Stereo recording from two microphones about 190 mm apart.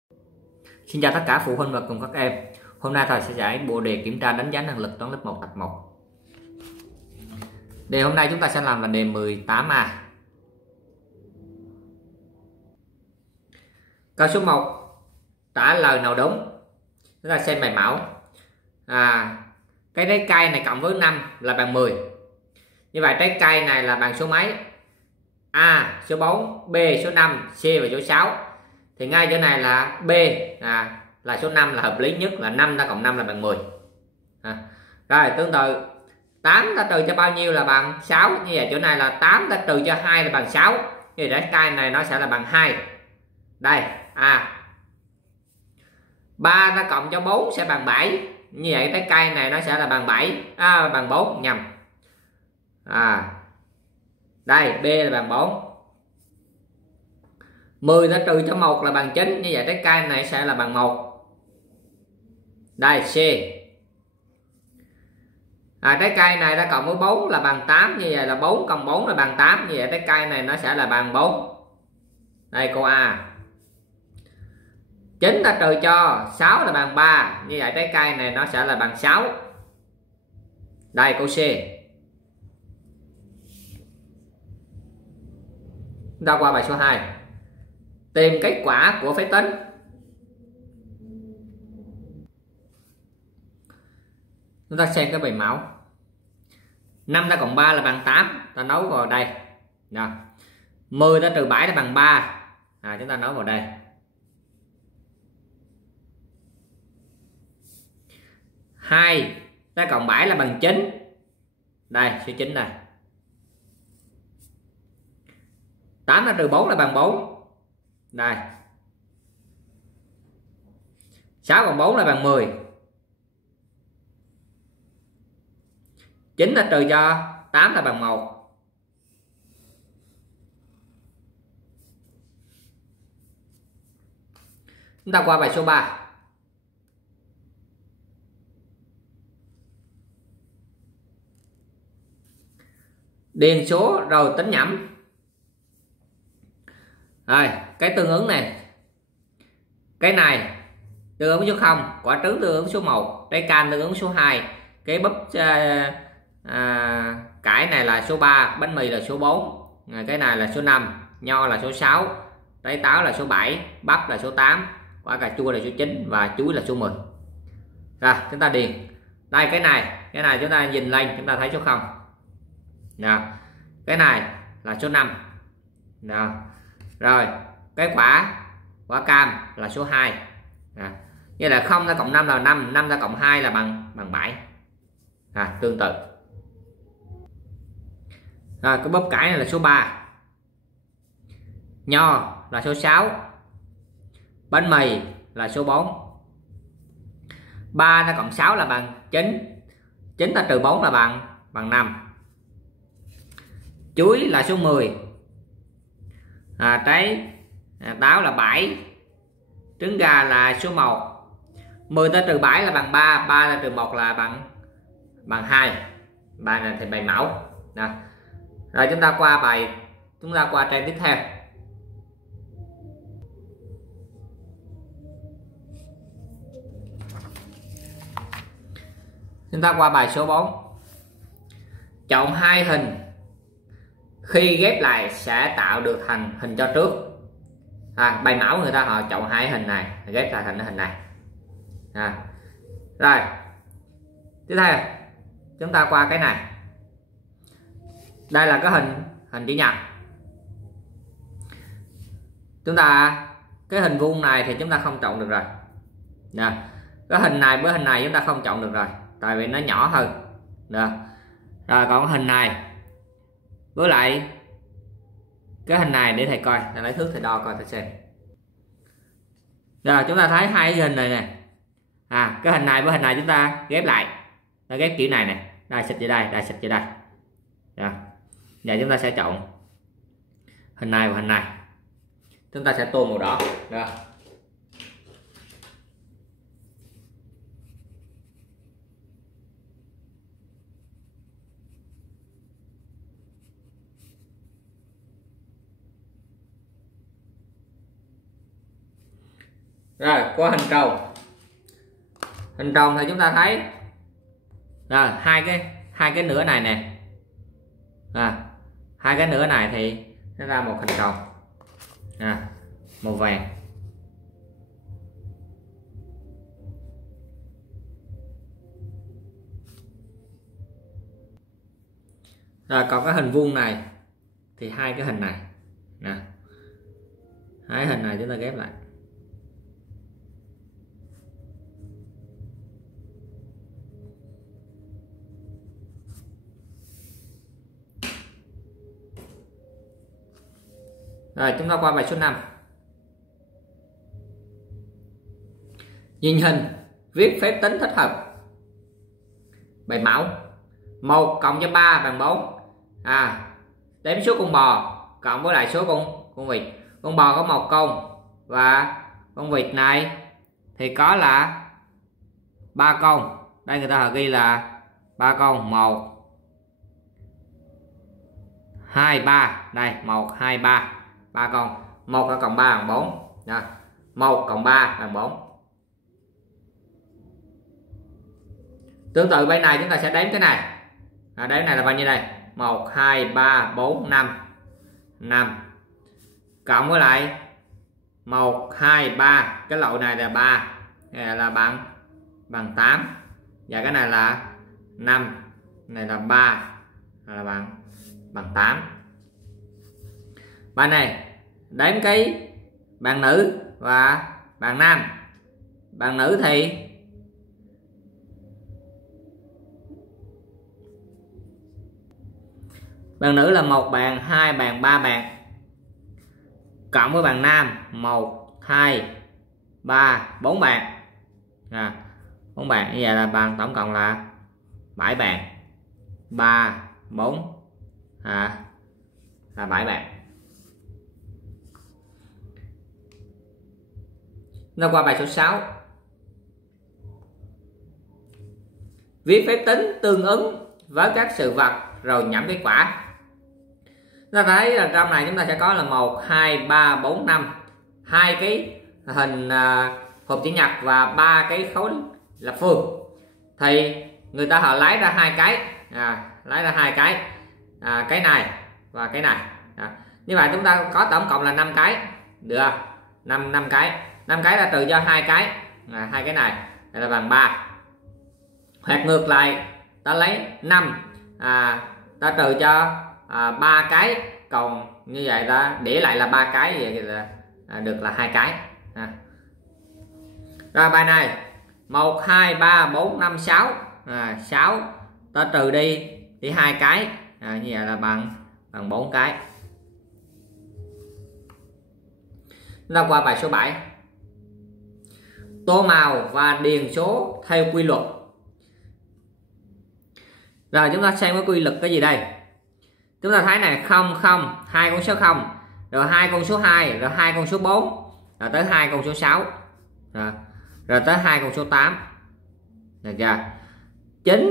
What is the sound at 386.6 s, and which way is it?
Speech, 25° right (ahead or behind).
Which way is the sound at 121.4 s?
30° right (ahead or behind).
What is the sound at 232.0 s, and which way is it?
Speech, 20° right (ahead or behind).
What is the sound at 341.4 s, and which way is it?
Speech, 25° right (ahead or behind).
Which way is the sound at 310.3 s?
15° right (ahead or behind).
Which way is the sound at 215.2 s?
25° right (ahead or behind).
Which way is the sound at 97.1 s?
30° right (ahead or behind).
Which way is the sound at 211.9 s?
30° right (ahead or behind).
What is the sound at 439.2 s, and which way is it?
Speech, 30° right (ahead or behind).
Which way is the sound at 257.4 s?
20° right (ahead or behind).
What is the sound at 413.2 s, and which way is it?
Speech, 25° right (ahead or behind).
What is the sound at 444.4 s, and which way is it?
A woman's voice, 25° right (ahead or behind).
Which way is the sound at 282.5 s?
25° right (ahead or behind).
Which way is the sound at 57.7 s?
20° right (ahead or behind).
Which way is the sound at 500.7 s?
25° right (ahead or behind).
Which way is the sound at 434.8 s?
25° right (ahead or behind).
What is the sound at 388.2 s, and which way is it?
A man's voice, 30° right (ahead or behind).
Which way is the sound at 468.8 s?
25° right (ahead or behind).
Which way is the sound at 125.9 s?
25° right (ahead or behind).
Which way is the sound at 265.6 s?
40° right (ahead or behind).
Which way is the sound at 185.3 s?
20° right (ahead or behind).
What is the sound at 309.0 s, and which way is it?
Speech, 30° right (ahead or behind).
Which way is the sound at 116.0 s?
25° right (ahead or behind).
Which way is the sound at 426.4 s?
25° right (ahead or behind).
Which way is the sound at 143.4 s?
25° right (ahead or behind).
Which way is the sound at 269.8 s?
30° right (ahead or behind).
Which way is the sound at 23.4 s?
20° right (ahead or behind).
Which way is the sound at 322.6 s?
25° right (ahead or behind).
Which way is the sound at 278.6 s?
40° right (ahead or behind).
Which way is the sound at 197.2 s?
20° right (ahead or behind).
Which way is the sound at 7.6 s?
20° right (ahead or behind).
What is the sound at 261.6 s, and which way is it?
Speech, 40° right (ahead or behind).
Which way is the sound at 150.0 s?
30° right (ahead or behind).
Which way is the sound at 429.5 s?
25° right (ahead or behind).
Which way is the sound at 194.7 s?
25° right (ahead or behind).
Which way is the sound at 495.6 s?
25° right (ahead or behind).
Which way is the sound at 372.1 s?
25° right (ahead or behind).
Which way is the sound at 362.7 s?
35° right (ahead or behind).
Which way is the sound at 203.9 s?
35° right (ahead or behind).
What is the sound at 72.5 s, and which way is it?
Speech, 20° right (ahead or behind).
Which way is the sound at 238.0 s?
20° right (ahead or behind).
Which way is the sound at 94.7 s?
25° right (ahead or behind).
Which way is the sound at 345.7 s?
30° right (ahead or behind).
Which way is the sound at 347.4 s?
25° right (ahead or behind).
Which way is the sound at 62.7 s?
20° right (ahead or behind).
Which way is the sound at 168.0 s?
20° right (ahead or behind).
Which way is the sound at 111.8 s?
30° right (ahead or behind).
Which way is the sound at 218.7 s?
20° right (ahead or behind).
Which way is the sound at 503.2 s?
25° right (ahead or behind).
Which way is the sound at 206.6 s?
30° right (ahead or behind).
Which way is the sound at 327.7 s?
30° right (ahead or behind).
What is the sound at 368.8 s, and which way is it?
Speech, 40° right (ahead or behind).